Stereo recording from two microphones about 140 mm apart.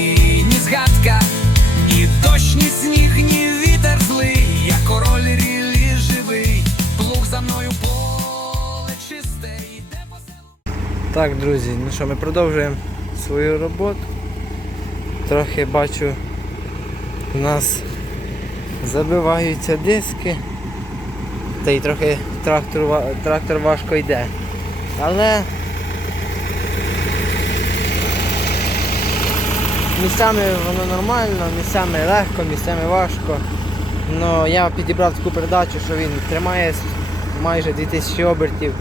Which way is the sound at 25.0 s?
30° left (ahead or behind).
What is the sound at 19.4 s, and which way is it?
Speech, 30° left (ahead or behind).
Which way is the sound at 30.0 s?
25° left (ahead or behind).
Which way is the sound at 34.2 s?
40° left (ahead or behind).